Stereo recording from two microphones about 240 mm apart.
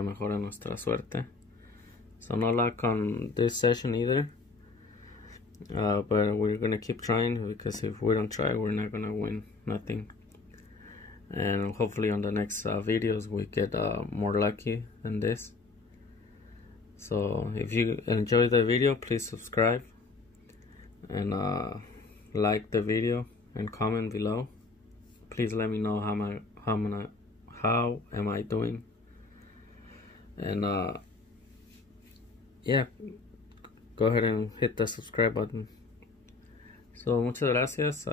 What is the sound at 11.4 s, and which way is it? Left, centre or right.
Speech, centre.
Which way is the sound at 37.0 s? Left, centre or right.
Centre.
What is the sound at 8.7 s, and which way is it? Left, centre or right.
Speech, right.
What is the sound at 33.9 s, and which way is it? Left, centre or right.
Speech, centre.